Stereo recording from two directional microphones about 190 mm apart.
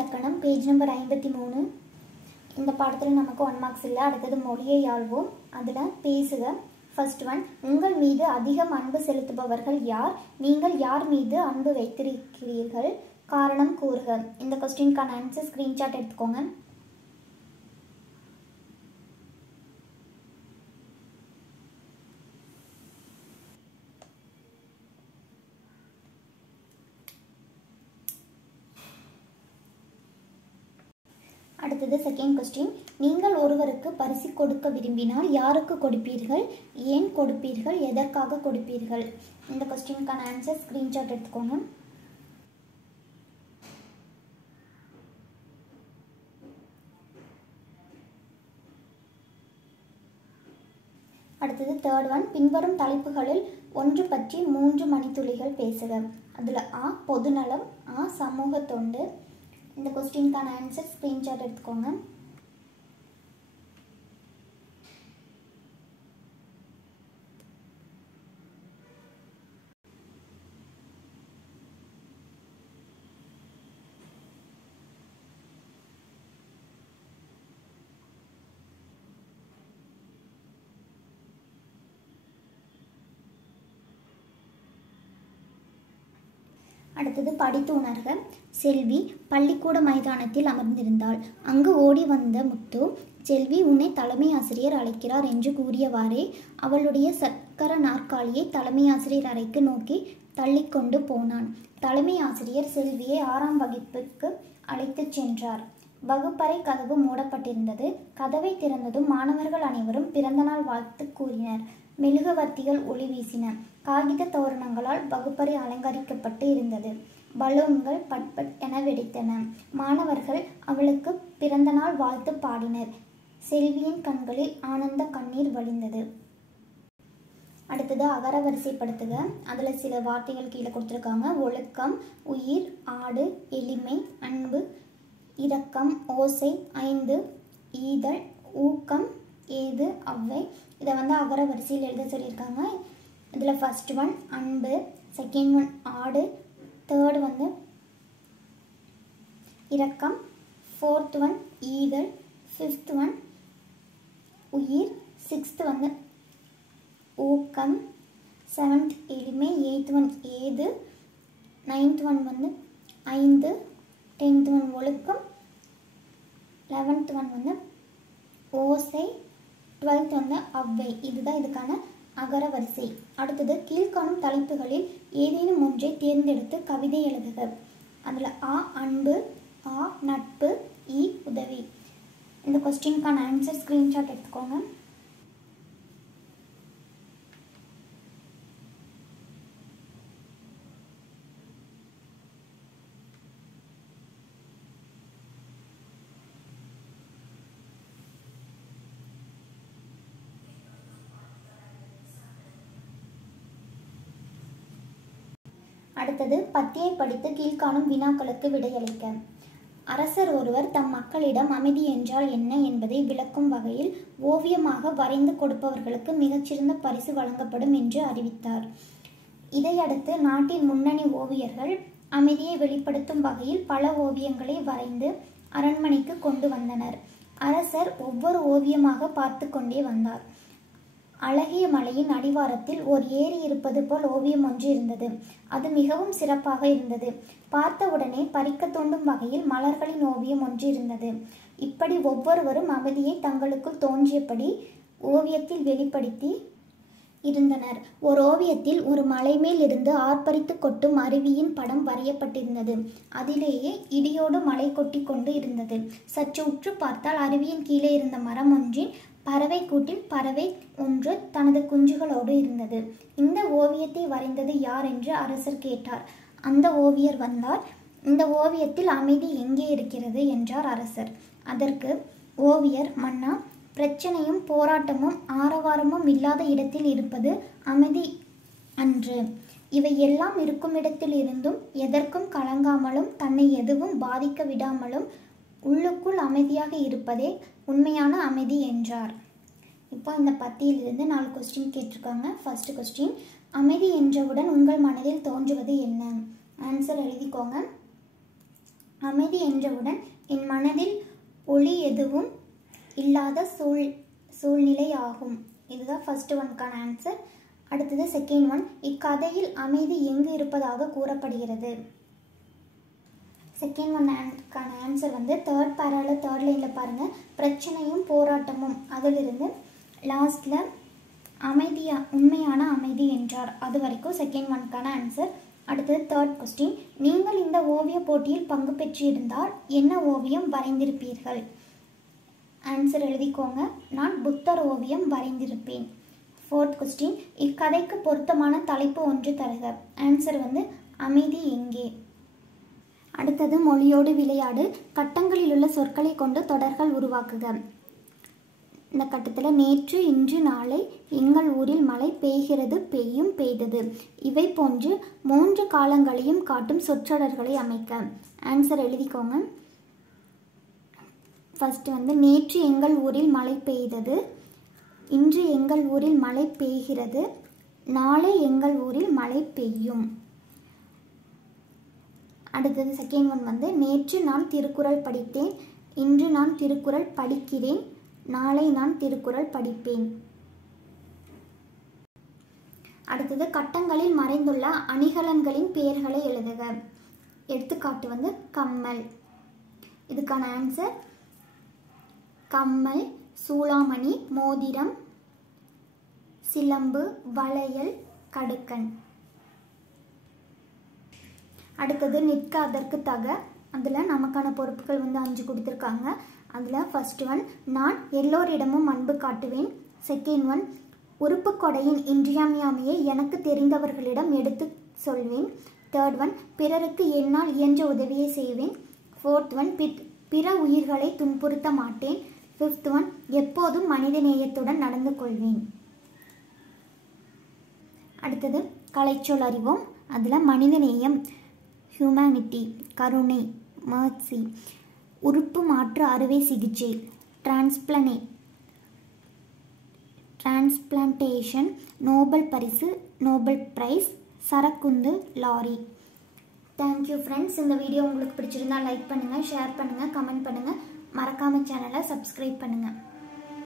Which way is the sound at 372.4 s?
20° right (ahead or behind).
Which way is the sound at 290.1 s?
15° right (ahead or behind).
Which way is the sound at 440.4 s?
25° right (ahead or behind).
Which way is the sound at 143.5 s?
20° right (ahead or behind).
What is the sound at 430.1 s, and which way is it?
A woman's voice, 30° right (ahead or behind).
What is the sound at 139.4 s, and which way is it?
A woman's voice, 25° right (ahead or behind).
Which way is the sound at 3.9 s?
10° right (ahead or behind).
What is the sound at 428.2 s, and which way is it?
A woman's voice, 15° right (ahead or behind).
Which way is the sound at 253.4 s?
Centre (ahead or behind).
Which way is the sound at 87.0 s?
15° right (ahead or behind).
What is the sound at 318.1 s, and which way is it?
A child's voice, 15° right (ahead or behind).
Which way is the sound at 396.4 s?
20° right (ahead or behind).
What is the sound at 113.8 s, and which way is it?
A woman's voice, 10° right (ahead or behind).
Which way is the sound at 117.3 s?
10° right (ahead or behind).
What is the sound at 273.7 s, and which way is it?
A woman's voice, centre (ahead or behind).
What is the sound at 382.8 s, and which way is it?
A woman's voice, 20° right (ahead or behind).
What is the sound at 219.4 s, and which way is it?
A child's voice, 15° right (ahead or behind).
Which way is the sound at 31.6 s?
20° right (ahead or behind).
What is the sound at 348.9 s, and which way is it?
A child's voice, 25° right (ahead or behind).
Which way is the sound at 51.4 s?
20° right (ahead or behind).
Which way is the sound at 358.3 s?
20° right (ahead or behind).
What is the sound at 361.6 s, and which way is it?
A child's voice, 25° right (ahead or behind).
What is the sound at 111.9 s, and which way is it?
A woman's voice, 10° right (ahead or behind).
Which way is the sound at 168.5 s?
25° right (ahead or behind).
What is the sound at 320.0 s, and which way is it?
A child's voice, 10° left (ahead or behind).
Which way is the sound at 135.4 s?
25° right (ahead or behind).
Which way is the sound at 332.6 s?
5° right (ahead or behind).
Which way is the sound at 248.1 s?
35° right (ahead or behind).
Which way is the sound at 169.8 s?
25° right (ahead or behind).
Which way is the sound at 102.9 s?
10° right (ahead or behind).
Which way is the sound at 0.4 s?
15° right (ahead or behind).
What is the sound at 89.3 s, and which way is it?
A child's voice, 35° right (ahead or behind).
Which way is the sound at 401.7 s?
10° right (ahead or behind).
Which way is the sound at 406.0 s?
15° right (ahead or behind).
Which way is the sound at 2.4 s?
20° right (ahead or behind).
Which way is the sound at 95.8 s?
35° right (ahead or behind).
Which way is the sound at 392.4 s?
20° right (ahead or behind).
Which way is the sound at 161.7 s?
25° right (ahead or behind).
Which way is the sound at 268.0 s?
5° right (ahead or behind).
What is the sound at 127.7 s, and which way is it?
A woman's voice, 20° right (ahead or behind).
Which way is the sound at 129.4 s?
25° right (ahead or behind).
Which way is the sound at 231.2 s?
10° right (ahead or behind).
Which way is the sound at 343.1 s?
10° right (ahead or behind).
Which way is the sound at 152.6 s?
25° right (ahead or behind).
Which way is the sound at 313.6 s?
15° right (ahead or behind).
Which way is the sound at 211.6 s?
30° right (ahead or behind).